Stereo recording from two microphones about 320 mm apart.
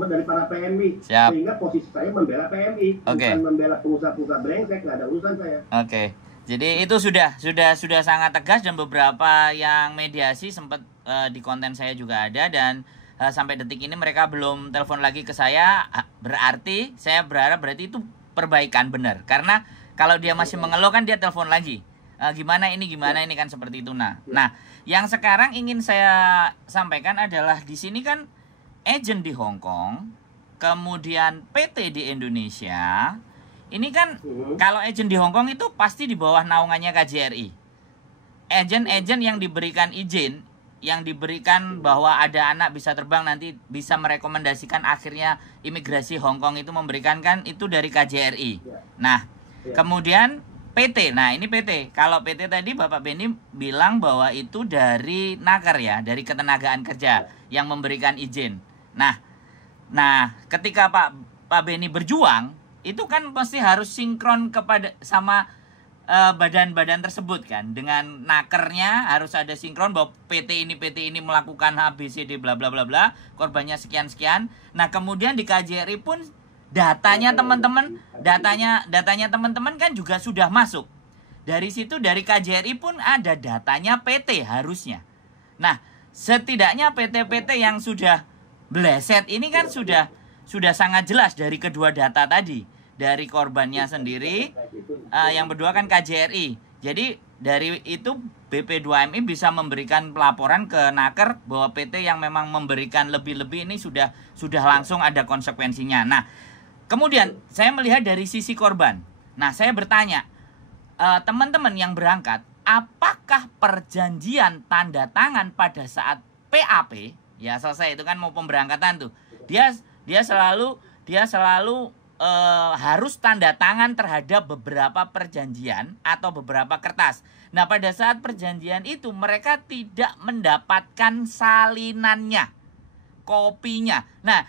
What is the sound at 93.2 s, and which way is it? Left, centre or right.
A man's voice, centre.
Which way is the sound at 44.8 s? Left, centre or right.
Centre.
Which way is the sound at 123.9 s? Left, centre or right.
Right.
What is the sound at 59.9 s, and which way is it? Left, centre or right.
Speech, centre.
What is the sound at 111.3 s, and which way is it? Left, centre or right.
A man's voice, right.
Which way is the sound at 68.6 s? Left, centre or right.
Centre.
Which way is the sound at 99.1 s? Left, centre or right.
Centre.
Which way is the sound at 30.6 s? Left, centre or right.
Centre.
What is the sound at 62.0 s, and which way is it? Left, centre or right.
Speech, right.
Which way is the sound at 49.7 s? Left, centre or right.
Right.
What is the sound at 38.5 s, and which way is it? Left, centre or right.
Speech, centre.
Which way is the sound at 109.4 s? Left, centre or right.
Centre.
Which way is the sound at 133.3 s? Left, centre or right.
Right.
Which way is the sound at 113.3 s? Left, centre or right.
Right.